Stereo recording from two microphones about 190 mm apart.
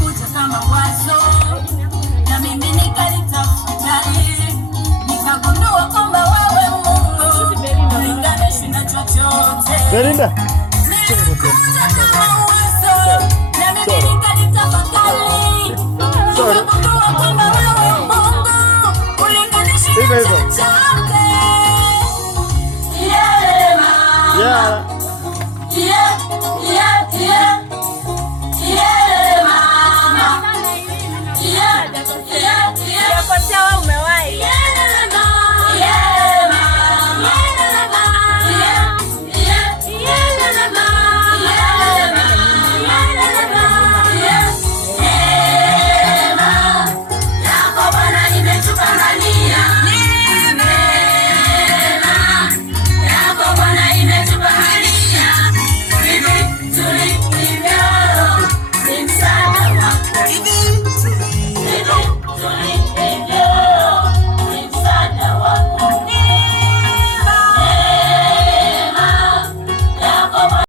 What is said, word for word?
Nilikuja kama wazo na mimi nikalitafakari, nikagundua kwamba wewe Mungu ulinganishi na chochote. Nilikuja kama wazo na mimi nikalitafakari, nikagundua kwamba wewe Mungu ulinganishi na chochote. Yeah. Yeah, yeah, yeah. Yeah, mama. Yeah, yeah, yeah. Kwa sawa umewahi. Yeah, mama. Yeah, mama. Yeah, yeah, yeah, mama. Yeah, mama. Yeah, Neema yako Bwana imetupambania. Neema yako Bwana imetupambania.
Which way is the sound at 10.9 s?
60° left (ahead or behind).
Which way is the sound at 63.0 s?
40° left (ahead or behind).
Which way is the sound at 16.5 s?
40° left (ahead or behind).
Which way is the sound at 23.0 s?
35° left (ahead or behind).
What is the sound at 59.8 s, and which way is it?
Music, 60° left (ahead or behind).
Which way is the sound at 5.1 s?
20° left (ahead or behind).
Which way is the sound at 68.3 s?
35° left (ahead or behind).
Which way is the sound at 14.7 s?
20° left (ahead or behind).